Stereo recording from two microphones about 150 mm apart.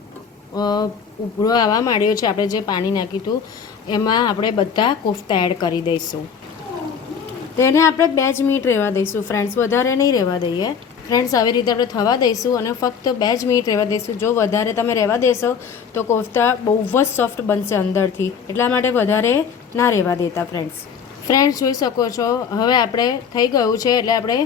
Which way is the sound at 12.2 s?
20° left (ahead or behind).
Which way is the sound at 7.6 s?
20° left (ahead or behind).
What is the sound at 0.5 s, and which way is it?
A woman's voice, 25° left (ahead or behind).